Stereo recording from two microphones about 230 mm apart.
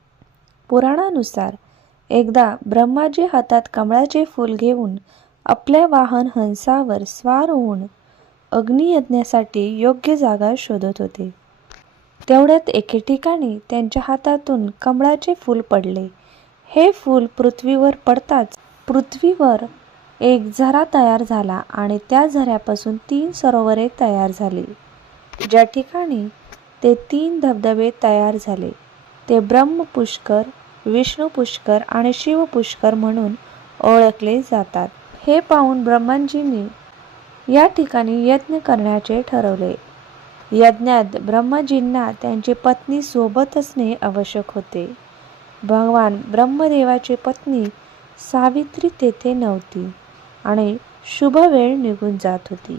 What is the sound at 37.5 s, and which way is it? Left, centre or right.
A woman's voice, centre.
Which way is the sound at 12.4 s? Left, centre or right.
Right.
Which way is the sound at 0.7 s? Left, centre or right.
Right.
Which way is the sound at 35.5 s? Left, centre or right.
Centre.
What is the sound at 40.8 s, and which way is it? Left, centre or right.
A woman's voice, right.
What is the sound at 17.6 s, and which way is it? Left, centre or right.
Speech, right.